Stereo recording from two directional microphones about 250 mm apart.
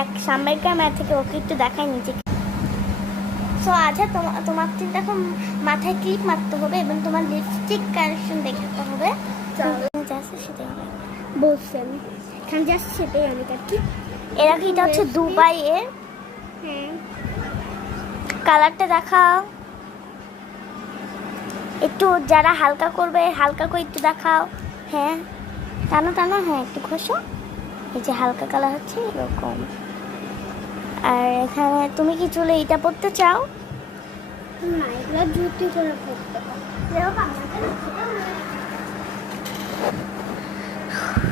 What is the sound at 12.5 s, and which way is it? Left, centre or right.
A woman's voice, right.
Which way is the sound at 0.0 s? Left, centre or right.
Centre.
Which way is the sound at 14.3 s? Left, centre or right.
Centre.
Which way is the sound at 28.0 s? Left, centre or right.
Centre.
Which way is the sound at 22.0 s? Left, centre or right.
Centre.